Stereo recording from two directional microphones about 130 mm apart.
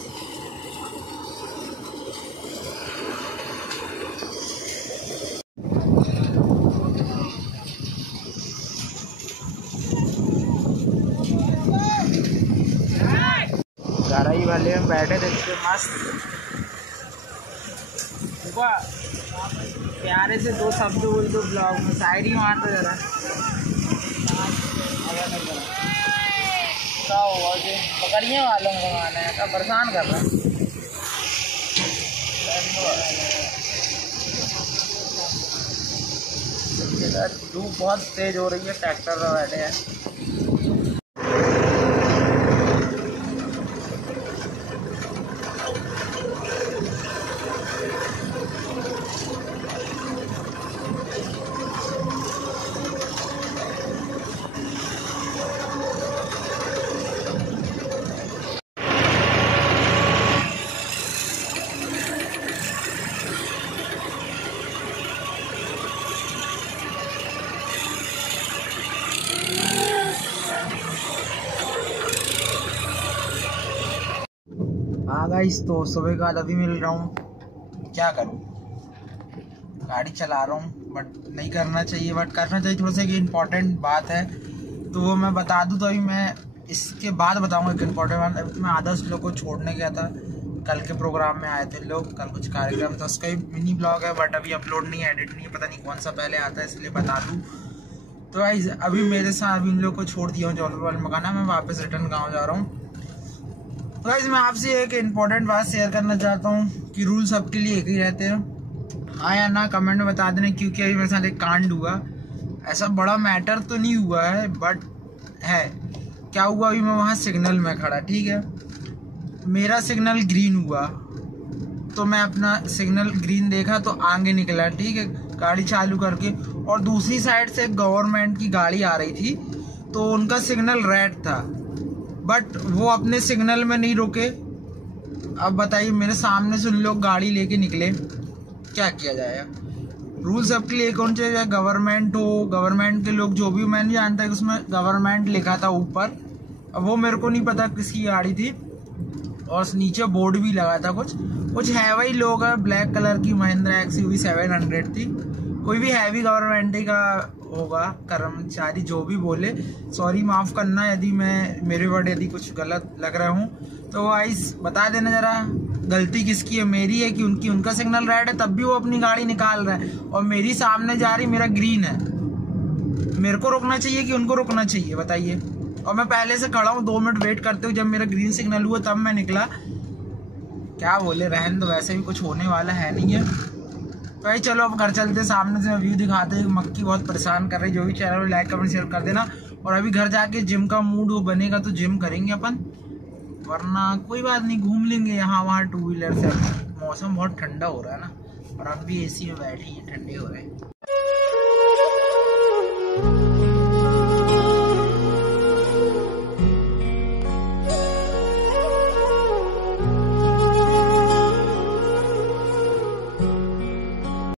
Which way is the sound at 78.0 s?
15° left (ahead or behind).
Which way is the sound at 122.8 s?
10° left (ahead or behind).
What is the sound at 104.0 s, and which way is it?
A man's voice, 15° left (ahead or behind).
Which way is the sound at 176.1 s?
10° left (ahead or behind).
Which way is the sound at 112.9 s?
15° left (ahead or behind).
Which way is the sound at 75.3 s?
20° left (ahead or behind).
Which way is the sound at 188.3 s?
15° left (ahead or behind).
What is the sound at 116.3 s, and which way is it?
A man's voice, 15° left (ahead or behind).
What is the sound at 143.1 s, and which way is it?
Speech, 10° left (ahead or behind).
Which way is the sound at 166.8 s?
10° left (ahead or behind).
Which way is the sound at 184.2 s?
15° left (ahead or behind).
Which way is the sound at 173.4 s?
10° left (ahead or behind).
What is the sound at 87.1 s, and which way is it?
Speech, 20° left (ahead or behind).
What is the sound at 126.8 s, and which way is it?
Speech, 20° left (ahead or behind).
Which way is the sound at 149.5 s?
20° left (ahead or behind).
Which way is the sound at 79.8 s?
20° left (ahead or behind).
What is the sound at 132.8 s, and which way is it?
A man's voice, 5° left (ahead or behind).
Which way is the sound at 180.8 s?
10° left (ahead or behind).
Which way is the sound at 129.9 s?
15° left (ahead or behind).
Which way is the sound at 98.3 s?
15° left (ahead or behind).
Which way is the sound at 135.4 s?
10° left (ahead or behind).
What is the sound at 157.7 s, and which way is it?
Speech, 10° left (ahead or behind).